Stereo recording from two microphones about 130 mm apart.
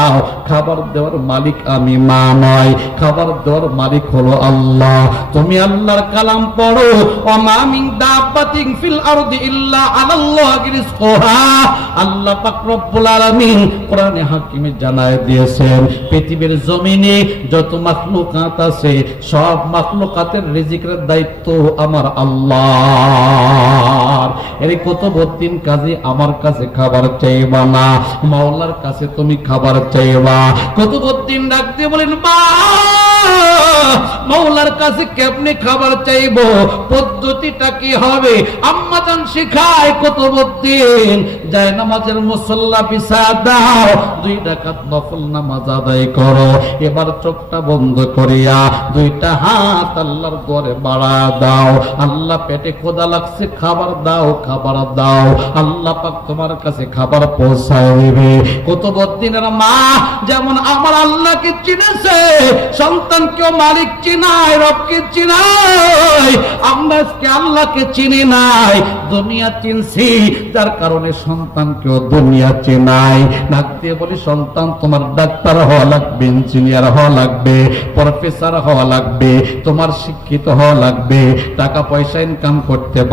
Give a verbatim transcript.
খাবার দেওয়ার মালিক আমি, মা নয়। খাবার দেওয়ার মালিক হলো আল্লাহ। তুমি আল্লাহর কালাম পড়ো, ওমা মিন দাব্বাতিন ফিল আরদি ইল্লা আলাল্লাহি রিজকুহা। আল্লাহ পাক রব্বুল আলামিন কোরআনে হাকিমে জানায় দিয়েছেন, পৃথিবীর জমিনে যত মাখলুকাত আছে সব মাখলুকাতের রিজিকের দায়িত্ব আমার আল্লাহর। এর কতদিন কাজে আমার কাছে খাবার চাইবা না, মাওলার কাছে তুমি খাবার চাইবা। কতদিন ডাকতে বলেন মা, মাওলার কাছে কেমনে খাবার চাইবো, পদ্ধতিটা কি হবে? আম্মা জান শিখায় কতদিন যায় নামাজের মুসল্লা বিছায়া দাও, দুই রাকাত নফল নামাজ আদায় করো। এবার চোখটা বন্ধ করিয়া দুইটা হাত আল্লাহর ঘরে বাড়া দাও। আল্লাহ পেটে ক্ষুধা লাগছে, খাবার দাও, খাবার দাও। আল্লাহ পাক তোমার কাছে খাবার পৌঁছায় দিবে। কতদিনের মা যেমন আমার আল্লাহকে চিনেছে, সন্তানকেও মালিক চিনায়, রবকে চিনায়। আমরা আজকে আল্লাহকে চিনি নাই, দুনিয়া চিনছি, যার কারণে সন্তানকেও দুনিয়া চিনাই। ডাক দিয়ে বলি, সন্তান তোমার ডাক্তার হওয়া লাগবে, ইঞ্জিনিয়ার হওয়া লাগবে, প্রফেসর হওয়া লাগবে, তোমার শিক্ষিত হওয়া লাগবে, টাকা পয়সা ইনকাম করতে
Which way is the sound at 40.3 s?
10° left (ahead or behind).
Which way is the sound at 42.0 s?
15° left (ahead or behind).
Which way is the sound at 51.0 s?
15° left (ahead or behind).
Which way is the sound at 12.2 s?
15° left (ahead or behind).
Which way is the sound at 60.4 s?
30° right (ahead or behind).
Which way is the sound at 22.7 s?
25° right (ahead or behind).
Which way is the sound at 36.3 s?
10° left (ahead or behind).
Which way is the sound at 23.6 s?
10° left (ahead or behind).